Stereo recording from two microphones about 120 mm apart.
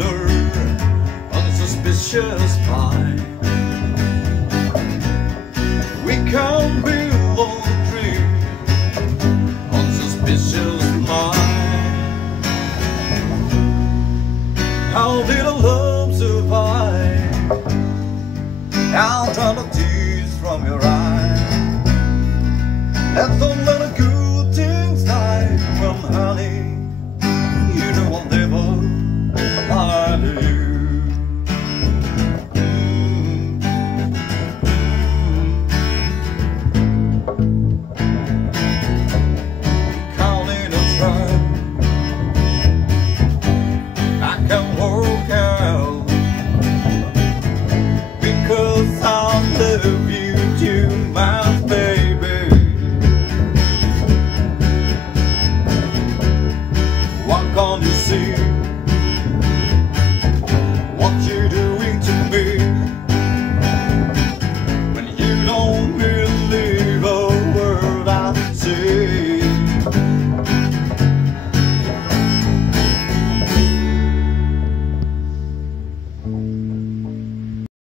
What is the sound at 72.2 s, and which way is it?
Music, 15° left (ahead or behind).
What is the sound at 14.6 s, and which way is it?
Music, 15° left (ahead or behind).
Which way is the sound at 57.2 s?
10° left (ahead or behind).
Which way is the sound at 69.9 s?
10° left (ahead or behind).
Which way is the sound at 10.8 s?
10° left (ahead or behind).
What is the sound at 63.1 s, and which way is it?
Music, 15° left (ahead or behind).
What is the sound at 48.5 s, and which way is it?
Music, 15° left (ahead or behind).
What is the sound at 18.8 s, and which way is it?
Music, centre (ahead or behind).